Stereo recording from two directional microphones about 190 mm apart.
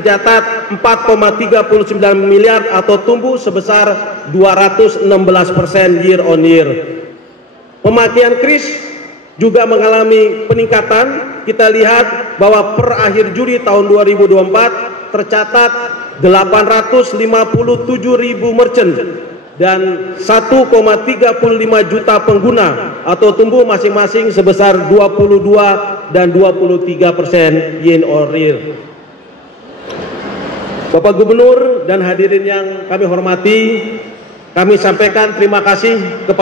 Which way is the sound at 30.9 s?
35° left (ahead or behind).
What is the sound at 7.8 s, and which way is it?
A man's voice, 30° left (ahead or behind).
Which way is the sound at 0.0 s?
35° left (ahead or behind).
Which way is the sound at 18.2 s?
35° left (ahead or behind).